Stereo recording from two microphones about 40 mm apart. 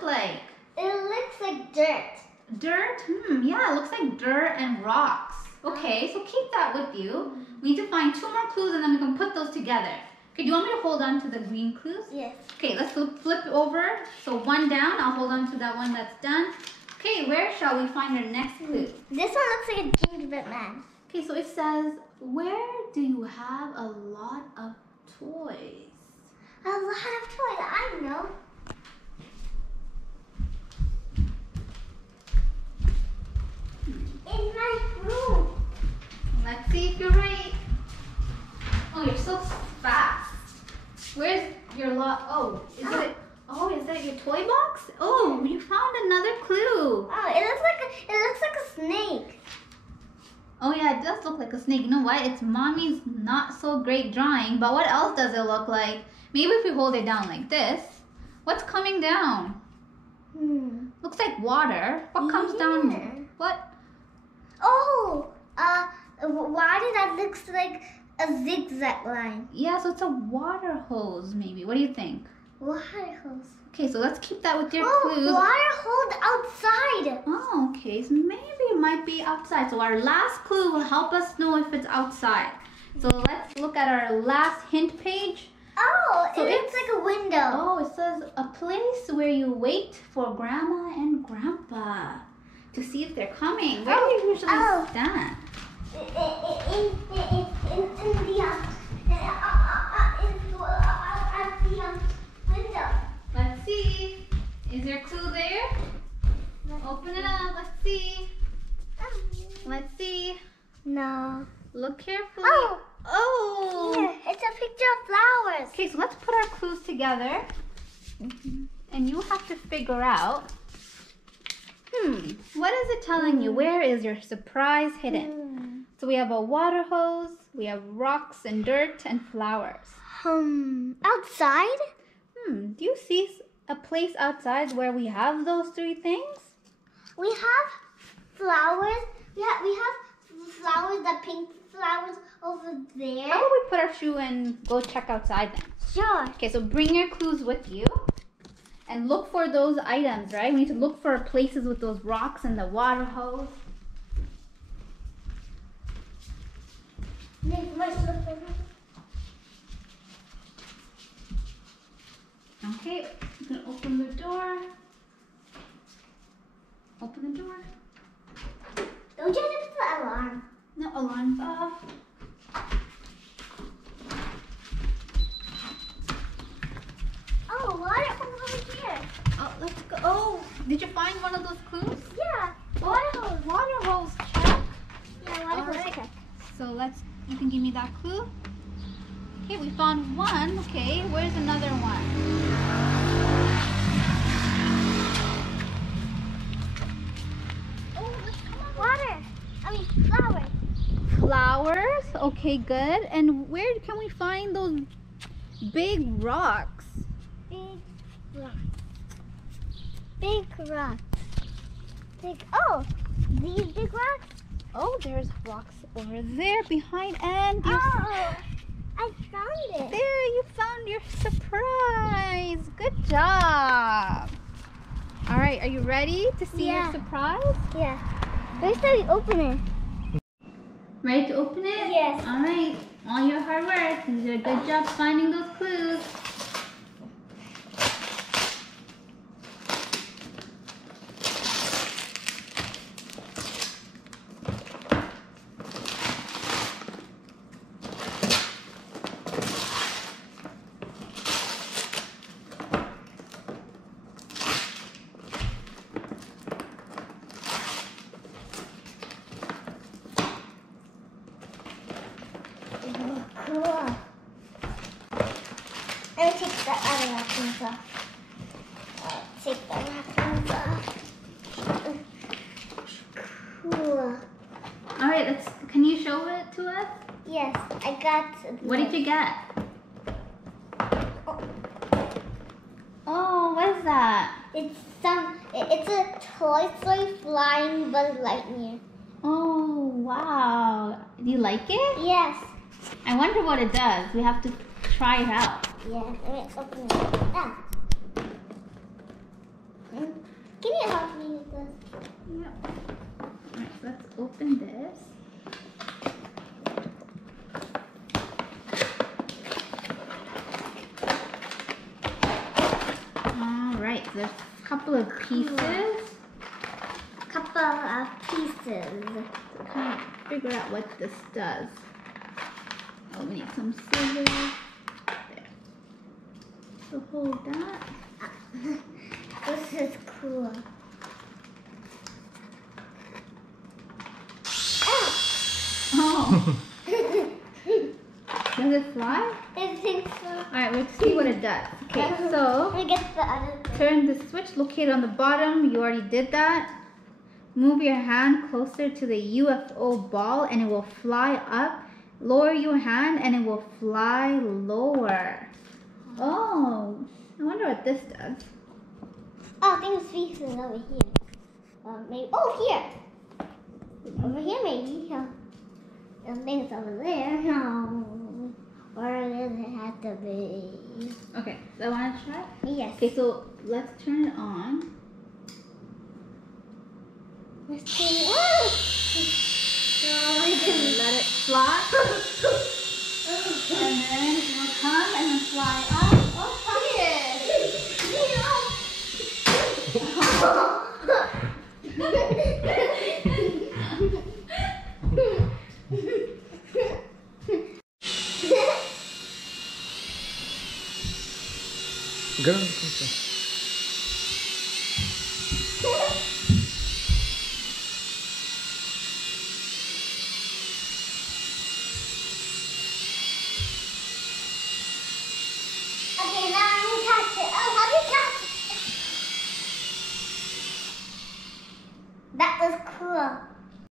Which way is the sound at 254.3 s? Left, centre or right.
Centre.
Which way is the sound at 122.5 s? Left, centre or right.
Centre.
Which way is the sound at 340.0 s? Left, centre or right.
Left.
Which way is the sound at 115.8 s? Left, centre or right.
Left.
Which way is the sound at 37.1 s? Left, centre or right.
Centre.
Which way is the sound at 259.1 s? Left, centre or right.
Centre.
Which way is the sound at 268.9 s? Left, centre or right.
Centre.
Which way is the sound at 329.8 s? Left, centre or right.
Centre.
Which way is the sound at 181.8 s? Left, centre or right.
Centre.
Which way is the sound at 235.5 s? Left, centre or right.
Centre.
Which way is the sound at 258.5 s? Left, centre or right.
Centre.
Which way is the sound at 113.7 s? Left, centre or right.
Centre.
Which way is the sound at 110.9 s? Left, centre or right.
Centre.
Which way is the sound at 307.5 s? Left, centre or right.
Left.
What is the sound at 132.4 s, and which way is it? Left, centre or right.
A woman's voice, left.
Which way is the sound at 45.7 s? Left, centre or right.
Left.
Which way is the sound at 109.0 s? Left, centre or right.
Centre.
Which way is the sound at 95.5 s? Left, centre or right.
Centre.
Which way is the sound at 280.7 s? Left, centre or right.
Centre.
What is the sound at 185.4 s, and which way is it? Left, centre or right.
Children playing, left.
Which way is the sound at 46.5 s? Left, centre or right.
Left.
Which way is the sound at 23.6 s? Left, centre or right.
Centre.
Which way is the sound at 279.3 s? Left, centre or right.
Centre.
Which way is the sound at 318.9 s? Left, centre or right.
Left.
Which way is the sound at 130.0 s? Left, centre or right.
Centre.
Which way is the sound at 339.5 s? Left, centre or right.
Centre.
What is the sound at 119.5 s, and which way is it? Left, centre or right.
A woman's voice, left.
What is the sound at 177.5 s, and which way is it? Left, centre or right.
Children playing, centre.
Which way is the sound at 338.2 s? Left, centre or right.
Left.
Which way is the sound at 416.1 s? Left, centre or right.
Centre.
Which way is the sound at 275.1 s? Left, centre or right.
Left.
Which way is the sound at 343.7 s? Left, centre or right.
Left.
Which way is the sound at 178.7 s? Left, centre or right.
Left.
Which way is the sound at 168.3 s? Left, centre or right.
Centre.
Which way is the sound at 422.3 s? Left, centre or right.
Left.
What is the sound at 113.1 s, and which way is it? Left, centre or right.
Babbling, centre.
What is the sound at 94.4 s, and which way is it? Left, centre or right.
A child's voice, centre.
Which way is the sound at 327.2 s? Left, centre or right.
Centre.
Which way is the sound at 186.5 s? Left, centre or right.
Left.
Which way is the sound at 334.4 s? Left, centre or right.
Centre.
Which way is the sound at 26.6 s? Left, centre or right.
Centre.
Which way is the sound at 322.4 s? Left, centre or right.
Left.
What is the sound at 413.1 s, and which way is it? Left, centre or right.
Music, centre.